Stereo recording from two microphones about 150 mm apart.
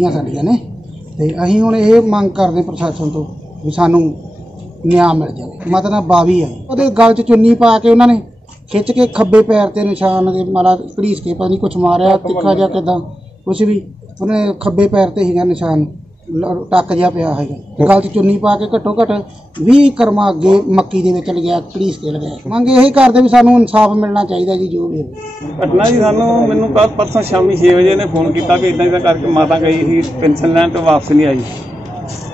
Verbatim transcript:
साडियां ने ते असीं हुण ये मंग करदे प्रशासन तो भी सानू न्याय मिल जाए। मतलब बावी है वो गल च चुन्नी पा के उन्होंने खिच के खब्बे पैर ते निशान मारा घड़ीस के पता नहीं कुछ मारिया तिखा जा किदा कुछ भी उन्हें खब्बे पैर ते ही निशान टक जहा पिया है। गल च चुन्नी पा के घट्टो घट्ट भी कर्मा अगे मक्की दे विच लगया घड़ीस के लगया। मंग यही करदे भी सानू इंसाफ मिलना चाहिए जी। जो भी घटना जी सानू मैनू कल परसों शामी छे बजे ने फोन किया कि इदां इदां करके माता गई थी पेंशन लैण तो वापस नहीं आई।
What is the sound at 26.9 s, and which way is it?
A man's voice, 40° right (ahead or behind).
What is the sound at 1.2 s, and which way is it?
A man's voice, 5° right (ahead or behind).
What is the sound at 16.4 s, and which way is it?
A man's voice, 10° right (ahead or behind).